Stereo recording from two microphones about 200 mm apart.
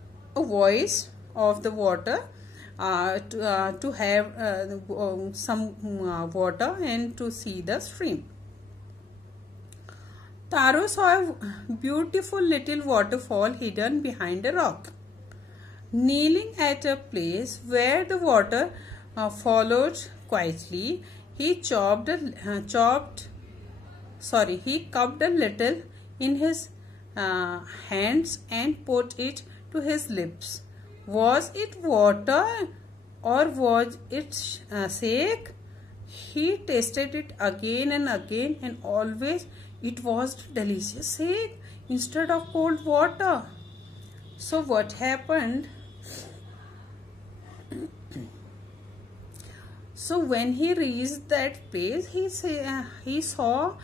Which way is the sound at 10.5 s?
10° right (ahead or behind).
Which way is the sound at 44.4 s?
15° right (ahead or behind).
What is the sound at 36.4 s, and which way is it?
A woman's voice, 10° right (ahead or behind).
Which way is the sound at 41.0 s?
10° right (ahead or behind).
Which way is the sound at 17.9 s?
10° right (ahead or behind).